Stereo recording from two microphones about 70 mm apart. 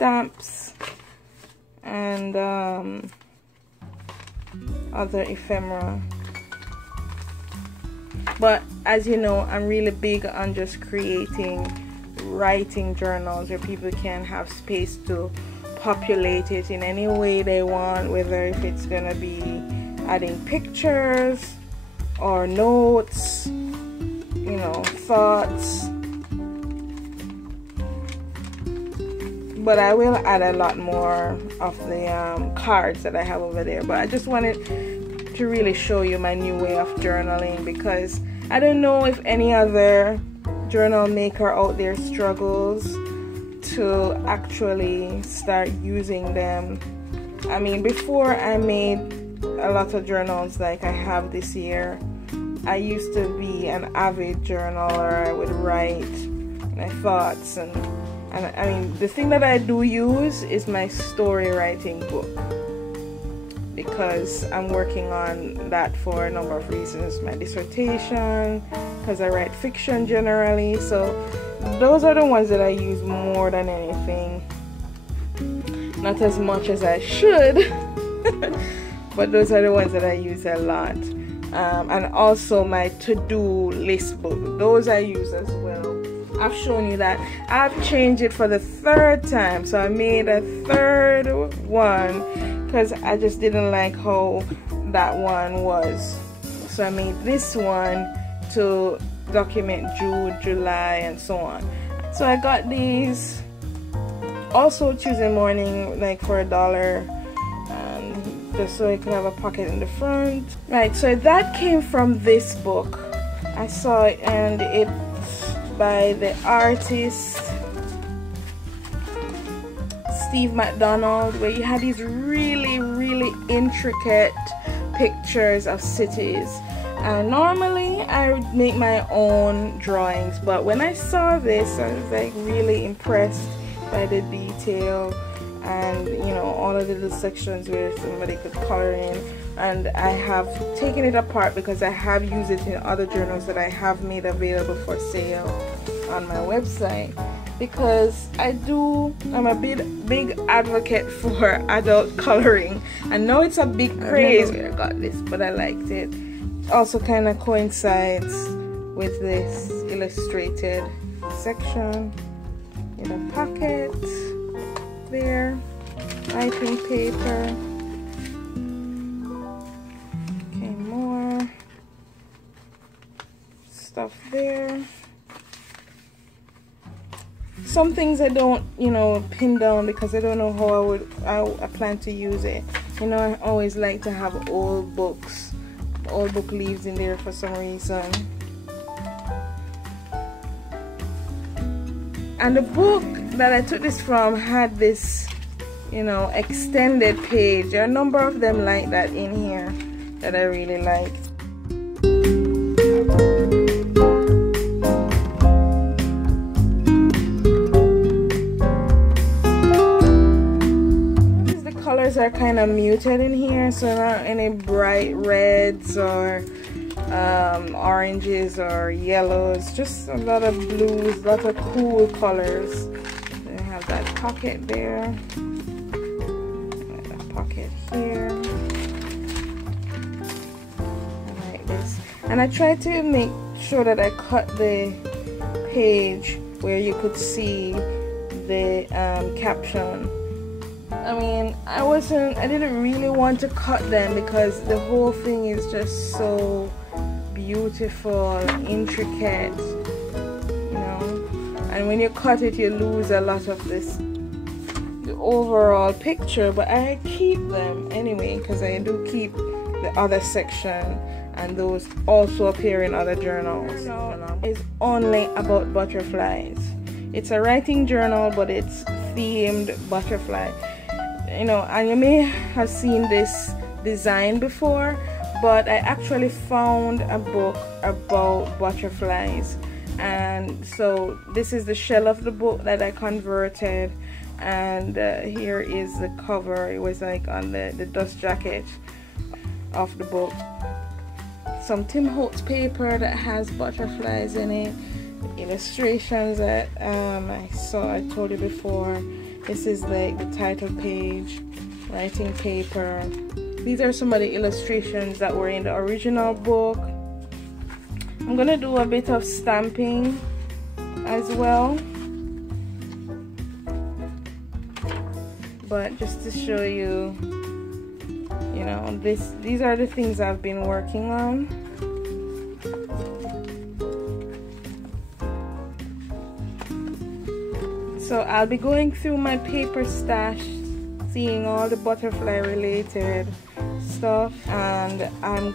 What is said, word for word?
stamps and um, other ephemera. But as you know, I'm really big on just creating writing journals where people can have space to populate it in any way they want, whether if it's gonna be adding pictures or notes, you know, thoughts. But I will add a lot more of the um, cards that I have over there. But I just wanted to really show you my new way of journaling, because I don't know if any other journal maker out there struggles to actually start using them. I mean, before I made a lot of journals like I have this year, I used to be an avid journaler. I would write my thoughts, and, and I mean, the thing that I do use is my story writing book, because I'm working on that for a number of reasons. My dissertation, because I write fiction generally, so those are the ones that I use more than anything. Not as much as I should, but those are the ones that I use a lot. Um, and also my to-do list book, those I use as well. I've shown you that. I've changed it for the third time, so I made a third one because I just didn't like how that one was. So I made this one to document June, July, and so on. So I got these also Tuesday morning, like for a dollar, um, just so you can have a pocket in the front. Right, so that came from this book. I saw it, and it's by the artist Steve McDonald, where you had these really, really intricate pictures of cities. And normally I would make my own drawings, but when I saw this, I was like really impressed by the detail, and you know, all of the little sections where somebody could color in. And I have taken it apart because I have used it in other journals that I have made available for sale on my website, because I do I'm a big big advocate for adult coloring. I know it's a big craze where I got this, but I liked it. Also kind of coincides with this illustrated section in a pocket there, writing paper. Okay, more stuff there. Some things I don't, you know, pin down because I don't know how I would, how I plan to use it. You know, I always like to have old books, old book leaves in there for some reason. And the book that I took this from had this, you know, extended page. There are a number of them like that in here that I really liked. Colors are kind of muted in here, so not any bright reds or um, oranges or yellows, just a lot of blues, a lot of cool colors. Then I have that pocket there, that pocket here. I like this, and I tried to make sure that I cut the page where you could see the um, caption. I mean, I wasn't, I didn't really want to cut them because the whole thing is just so beautiful, intricate, you know, and when you cut it you lose a lot of this, the overall picture, but I keep them anyway because I do keep the other section, and those also appear in other journals. It's only about butterflies. It's a writing journal, but it's themed butterfly. You know, and you may have seen this design before, but I actually found a book about butterflies, and so this is the shell of the book that I converted, and uh, here is the cover. It was like on the, the dust jacket of the book. Some Tim Holtz paper that has butterflies in it, illustrations that um, I saw, I told you before. This is like the title page, writing paper. These are some of the illustrations that were in the original book. I'm gonna do a bit of stamping as well, but just to show you, you know, this these are the things I've been working on. So I'll be going through my paper stash, seeing all the butterfly related stuff, and I'm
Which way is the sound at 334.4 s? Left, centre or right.
Left.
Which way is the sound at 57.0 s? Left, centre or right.
Left.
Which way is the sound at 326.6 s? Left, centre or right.
Centre.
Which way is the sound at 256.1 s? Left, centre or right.
Centre.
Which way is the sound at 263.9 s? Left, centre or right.
Left.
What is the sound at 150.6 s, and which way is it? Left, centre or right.
A woman's voice, centre.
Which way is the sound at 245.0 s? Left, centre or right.
Left.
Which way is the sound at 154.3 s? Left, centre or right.
Left.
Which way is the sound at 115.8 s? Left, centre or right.
Left.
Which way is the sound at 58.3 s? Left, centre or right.
Left.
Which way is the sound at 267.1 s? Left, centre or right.
Centre.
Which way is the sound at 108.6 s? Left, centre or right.
Left.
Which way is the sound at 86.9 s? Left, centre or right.
Left.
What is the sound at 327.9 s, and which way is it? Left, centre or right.
Speech, left.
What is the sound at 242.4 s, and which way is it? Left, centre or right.
Speech, left.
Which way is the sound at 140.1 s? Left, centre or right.
Left.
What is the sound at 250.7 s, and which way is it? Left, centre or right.
Music, left.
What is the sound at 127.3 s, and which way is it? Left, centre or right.
Speech, centre.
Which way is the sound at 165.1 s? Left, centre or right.
Left.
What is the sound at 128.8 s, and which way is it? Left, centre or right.
Music, left.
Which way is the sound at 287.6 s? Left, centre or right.
Left.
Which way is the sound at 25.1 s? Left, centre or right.
Left.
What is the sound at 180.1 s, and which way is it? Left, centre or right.
Speech, left.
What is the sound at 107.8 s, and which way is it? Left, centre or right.
Music, left.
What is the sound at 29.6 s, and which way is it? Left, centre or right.
Speech, left.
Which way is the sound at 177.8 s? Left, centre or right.
Left.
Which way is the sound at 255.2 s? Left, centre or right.
Centre.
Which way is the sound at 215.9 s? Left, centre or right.
Left.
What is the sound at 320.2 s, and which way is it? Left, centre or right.
Speech, left.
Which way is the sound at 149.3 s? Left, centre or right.
Left.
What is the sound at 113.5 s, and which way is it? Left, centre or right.
Speech, left.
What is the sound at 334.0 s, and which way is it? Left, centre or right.
Music, left.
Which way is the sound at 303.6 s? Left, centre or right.
Left.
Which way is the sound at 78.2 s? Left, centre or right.
Left.